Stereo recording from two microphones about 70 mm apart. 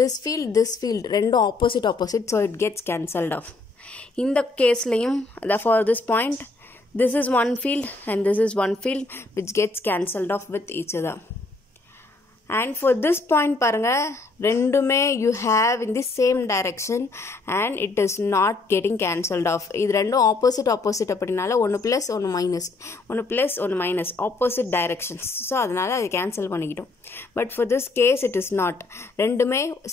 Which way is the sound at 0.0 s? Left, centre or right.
Left.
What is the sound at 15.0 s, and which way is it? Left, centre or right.
A woman's voice, left.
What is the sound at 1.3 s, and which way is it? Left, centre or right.
Speech, left.